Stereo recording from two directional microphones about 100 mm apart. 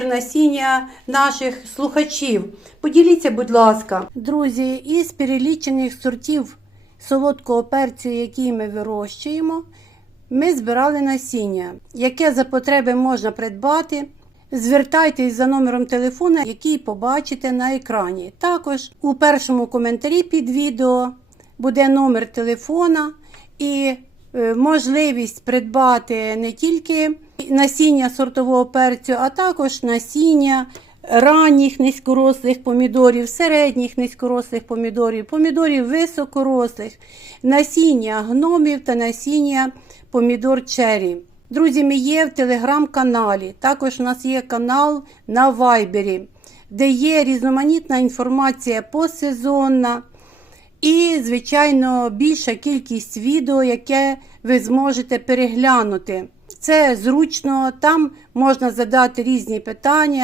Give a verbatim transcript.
насіння наших слухачів. Поділіться, будь ласка. Друзі, із перелічених сортів солодкого перцю, який ми вирощуємо, ми збирали насіння, яке за потреби можна придбати. Звертайтесь за номером телефону, який побачите на екрані. Також у першому коментарі під відео буде номер телефона і можливість придбати не тільки насіння сортового перцю, а також насіння ранніх низькорослих помідорів, середніх низькорослих помідорів, помідорів високорослих, насіння гномів та насіння помідор черрі. Друзі, ми є в телеграм-каналі, також у нас є канал на вайбері, де є різноманітна інформація посезонна і, звичайно, більша кількість відео, яке ви зможете переглянути. Це зручно, там можна задати різні питання.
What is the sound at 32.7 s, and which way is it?
Speech, 50° right (ahead or behind).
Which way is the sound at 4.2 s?
50° right (ahead or behind).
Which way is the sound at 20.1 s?
40° right (ahead or behind).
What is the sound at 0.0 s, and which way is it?
A woman's voice, centre (ahead or behind).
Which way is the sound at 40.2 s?
25° right (ahead or behind).